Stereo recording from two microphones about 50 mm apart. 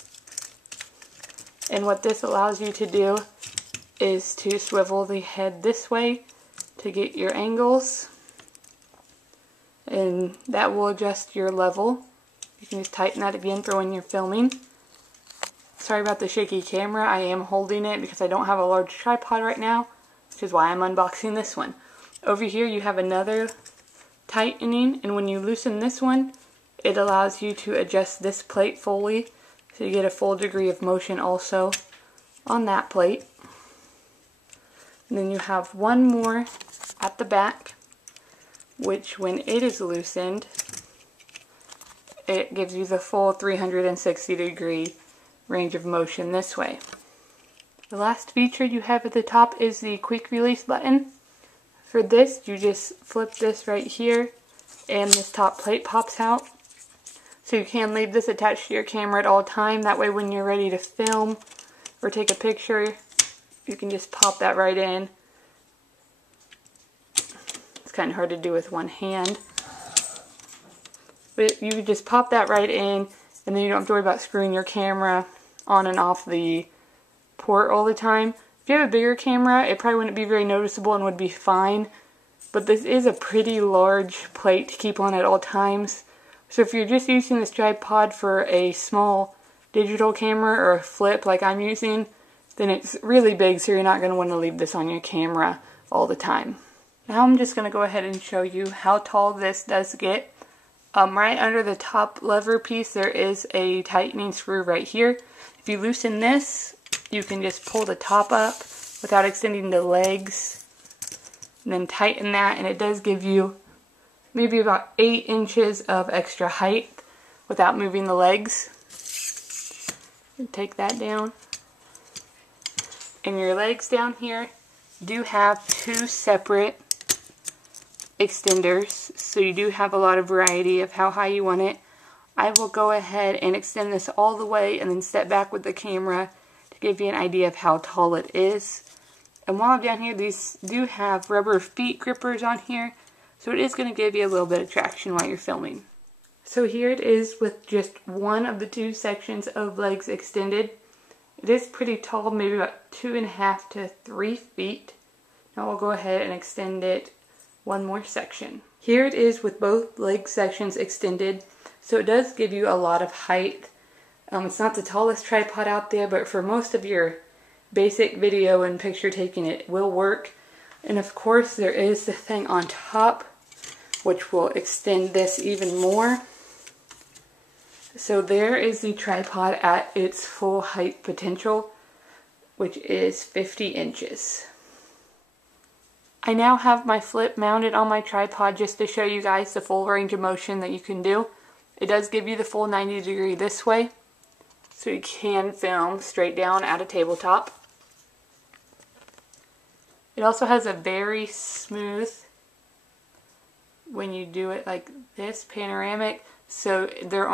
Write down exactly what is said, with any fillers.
And what this allows you to do is to swivel the head this way to get your angles, and that will adjust your level. You can just tighten that again for when you're filming. Sorry about the shaky camera. I am holding it because I don't have a large tripod right now, which is why I'm unboxing this one. Over here you have another tightening, and when you loosen this one, it allows you to adjust this plate fully, so you get a full degree of motion also on that plate. And then you have one more at the back, which when it is loosened, it gives you the full three hundred sixty degree range of motion this way. The last feature you have at the top is the quick release button. For this, you just flip this right here and this top plate pops out. So you can leave this attached to your camera at all time. That way when you're ready to film or take a picture, you can just pop that right in. It's kind of hard to do with one hand. But you just pop that right in, and then you don't have to worry about screwing your camera on and off the port all the time. If you have a bigger camera, it probably wouldn't be very noticeable and would be fine. But this is a pretty large plate to keep on at all times. So if you're just using this tripod for a small digital camera or a flip like I'm using, then it's really big, so you're not going to want to leave this on your camera all the time. Now I'm just going to go ahead and show you how tall this does get. Um, right under the top lever piece there is a tightening screw right here. If you loosen this, you can just pull the top up without extending the legs, and then tighten that, and it does give you maybe about eight inches of extra height without moving the legs. And take that down. And your legs down here do have two separate extenders, so you do have a lot of variety of how high you want it. I will go ahead and extend this all the way and then step back with the camera to give you an idea of how tall it is. And while I'm down here, these do have rubber feet grippers on here, so it is going to give you a little bit of traction while you're filming. So here it is with just one of the two sections of legs extended. It is pretty tall, maybe about two and a half to three feet. Now I'll go ahead and extend it one more section. Here it is with both leg sections extended, so it does give you a lot of height. Um, it's not the tallest tripod out there, but for most of your basic video and picture taking it will work. And of course there is the thing on top which will extend this even more. So there is the tripod at its full height potential, which is fifty inches. I now have my flip mounted on my tripod just to show you guys the full range of motion that you can do. It does give you the full ninety degree this way, so you can film straight down at a tabletop. It also has a very smooth, when you do it like this, panoramic, so there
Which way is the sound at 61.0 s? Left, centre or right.
Centre.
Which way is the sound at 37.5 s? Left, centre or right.
Centre.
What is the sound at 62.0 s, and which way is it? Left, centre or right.
Speech, right.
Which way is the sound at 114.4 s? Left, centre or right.
Right.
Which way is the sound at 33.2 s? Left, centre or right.
Centre.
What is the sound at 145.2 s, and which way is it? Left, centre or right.
Speech, right.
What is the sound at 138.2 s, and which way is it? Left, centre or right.
Speech, right.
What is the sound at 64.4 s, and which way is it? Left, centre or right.
Speech, right.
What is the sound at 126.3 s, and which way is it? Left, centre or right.
Speech, centre.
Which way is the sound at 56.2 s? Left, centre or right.
Centre.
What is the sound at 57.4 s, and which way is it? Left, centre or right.
Speech, right.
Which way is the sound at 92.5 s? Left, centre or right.
Right.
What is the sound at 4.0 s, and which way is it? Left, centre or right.
Speech, right.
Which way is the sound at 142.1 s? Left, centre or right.
Centre.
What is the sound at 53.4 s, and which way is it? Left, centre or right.
Speech, right.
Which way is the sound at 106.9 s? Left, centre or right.
Centre.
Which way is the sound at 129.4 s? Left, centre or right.
Right.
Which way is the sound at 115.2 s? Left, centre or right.
Right.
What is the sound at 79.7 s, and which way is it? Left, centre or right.
Speech, right.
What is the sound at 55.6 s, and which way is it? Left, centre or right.
Speech, right.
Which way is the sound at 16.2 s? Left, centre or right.
Right.